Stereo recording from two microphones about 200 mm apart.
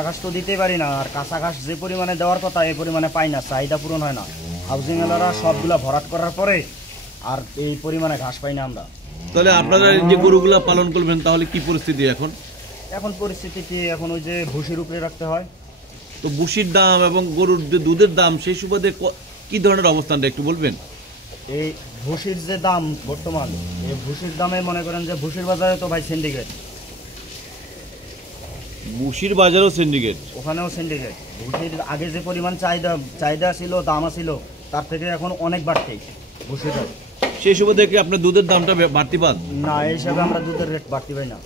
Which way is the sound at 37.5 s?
40° right (ahead or behind).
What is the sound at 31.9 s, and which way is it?
A man's voice, 10° left (ahead or behind).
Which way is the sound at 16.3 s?
55° right (ahead or behind).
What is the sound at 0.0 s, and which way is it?
Speech, 15° left (ahead or behind).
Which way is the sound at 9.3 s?
55° right (ahead or behind).